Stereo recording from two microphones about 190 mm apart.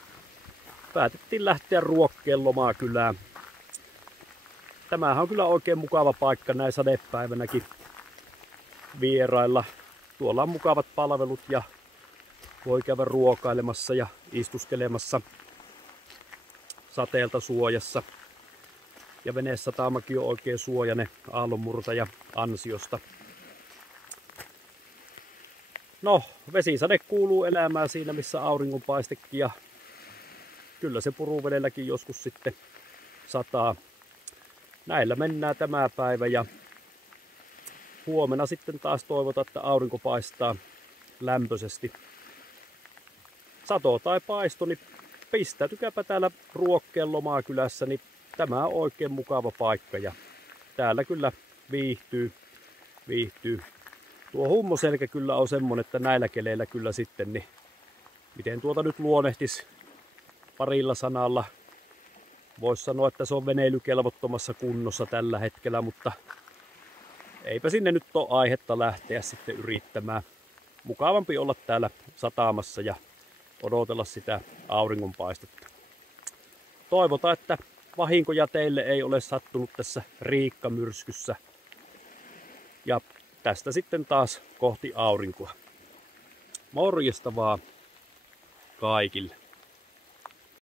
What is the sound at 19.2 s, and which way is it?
Speech, 10° right (ahead or behind).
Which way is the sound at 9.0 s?
15° right (ahead or behind).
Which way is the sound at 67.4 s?
5° right (ahead or behind).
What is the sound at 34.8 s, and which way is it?
Speech, 15° right (ahead or behind).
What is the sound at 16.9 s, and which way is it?
Speech, 10° right (ahead or behind).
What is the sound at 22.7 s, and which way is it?
Speech, 15° right (ahead or behind).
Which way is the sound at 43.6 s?
15° right (ahead or behind).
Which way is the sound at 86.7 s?
10° right (ahead or behind).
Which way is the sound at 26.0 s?
15° right (ahead or behind).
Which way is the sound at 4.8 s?
15° right (ahead or behind).